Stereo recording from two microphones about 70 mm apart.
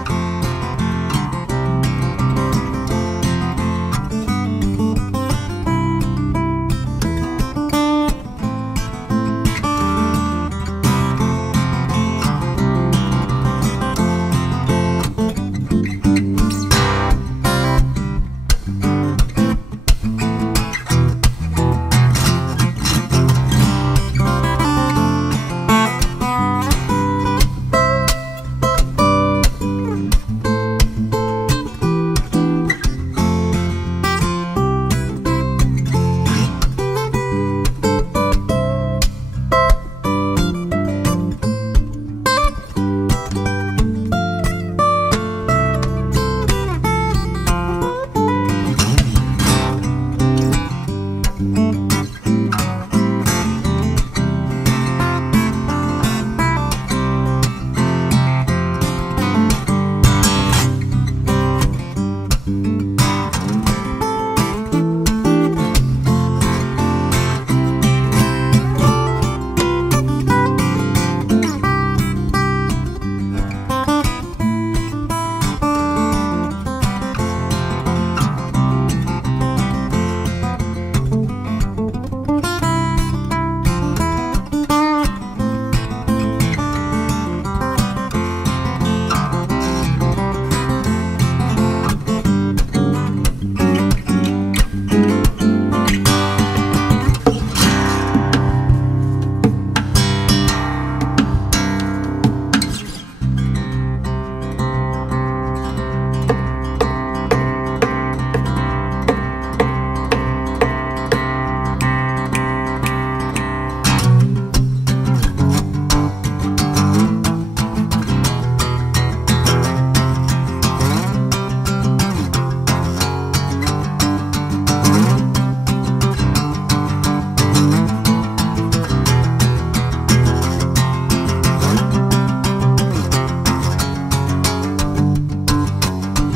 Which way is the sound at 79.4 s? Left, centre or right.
Centre.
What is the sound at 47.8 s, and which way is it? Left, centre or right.
Music, centre.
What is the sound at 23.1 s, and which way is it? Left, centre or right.
Music, centre.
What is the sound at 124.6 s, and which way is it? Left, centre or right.
Music, centre.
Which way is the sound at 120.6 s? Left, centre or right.
Centre.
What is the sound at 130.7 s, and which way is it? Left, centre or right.
Music, centre.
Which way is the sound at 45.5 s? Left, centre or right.
Centre.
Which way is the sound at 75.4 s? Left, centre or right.
Centre.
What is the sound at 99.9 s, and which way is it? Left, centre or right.
Music, centre.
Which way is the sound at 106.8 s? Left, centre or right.
Centre.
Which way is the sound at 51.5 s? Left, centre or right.
Centre.